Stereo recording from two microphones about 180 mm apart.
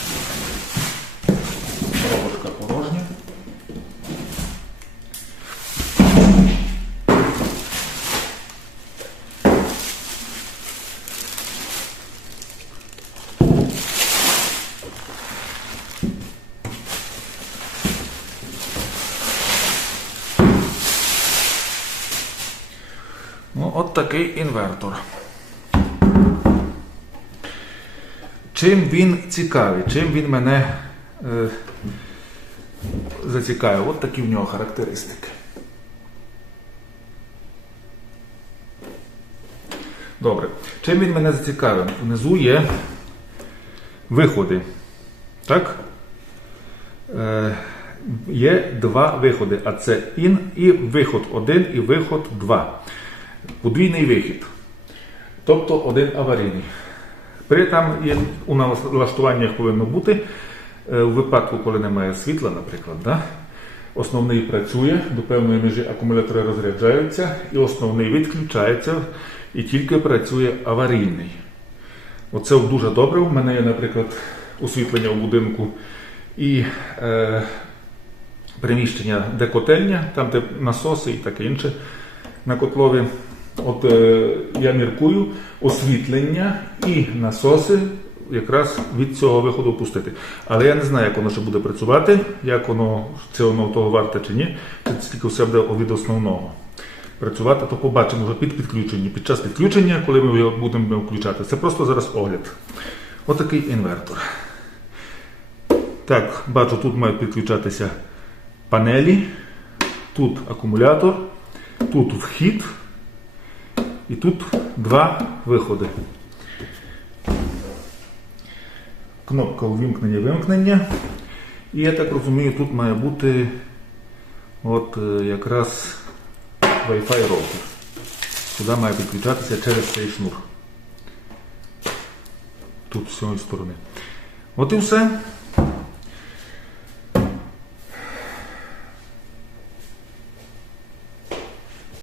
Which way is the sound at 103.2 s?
Centre (ahead or behind).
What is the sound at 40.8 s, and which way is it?
Speech, 10° left (ahead or behind).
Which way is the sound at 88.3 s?
5° left (ahead or behind).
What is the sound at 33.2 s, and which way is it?
Speech, 10° left (ahead or behind).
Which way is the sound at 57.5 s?
10° left (ahead or behind).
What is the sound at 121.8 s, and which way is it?
A man's voice, 20° left (ahead or behind).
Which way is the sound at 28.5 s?
5° right (ahead or behind).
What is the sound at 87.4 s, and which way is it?
Speech, 15° left (ahead or behind).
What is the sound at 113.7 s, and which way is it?
Speech, 10° left (ahead or behind).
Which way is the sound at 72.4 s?
5° left (ahead or behind).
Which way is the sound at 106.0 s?
Centre (ahead or behind).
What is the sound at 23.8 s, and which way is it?
A man's voice, centre (ahead or behind).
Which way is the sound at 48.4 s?
10° left (ahead or behind).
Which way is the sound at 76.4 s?
5° left (ahead or behind).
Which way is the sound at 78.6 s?
10° left (ahead or behind).